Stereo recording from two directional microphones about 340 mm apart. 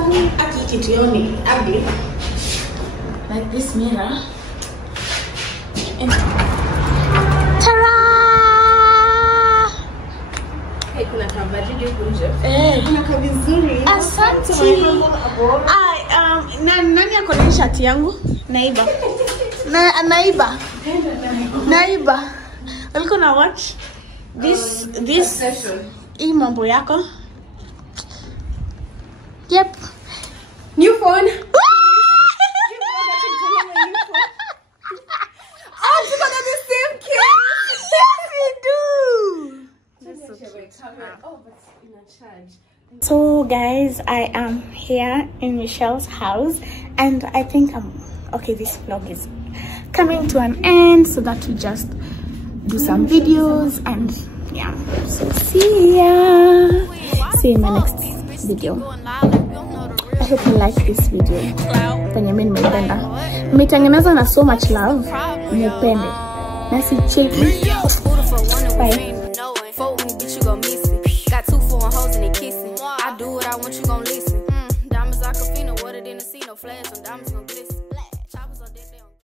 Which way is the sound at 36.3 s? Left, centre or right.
Centre.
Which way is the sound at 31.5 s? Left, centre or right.
Centre.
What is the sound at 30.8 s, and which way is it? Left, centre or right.
A woman's voice, centre.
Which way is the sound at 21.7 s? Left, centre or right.
Centre.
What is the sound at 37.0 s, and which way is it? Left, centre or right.
Screaming, centre.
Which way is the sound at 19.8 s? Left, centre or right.
Centre.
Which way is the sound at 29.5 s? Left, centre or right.
Centre.